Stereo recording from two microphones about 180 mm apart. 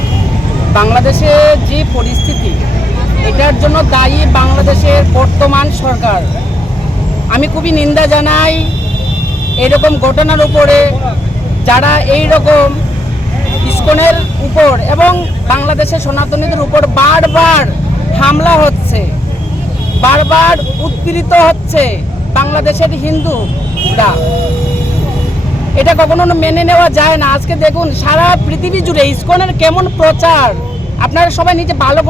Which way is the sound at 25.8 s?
10° left (ahead or behind).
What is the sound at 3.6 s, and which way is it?
Speech, 10° left (ahead or behind).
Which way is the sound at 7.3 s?
10° left (ahead or behind).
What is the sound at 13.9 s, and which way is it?
Speech, 10° left (ahead or behind).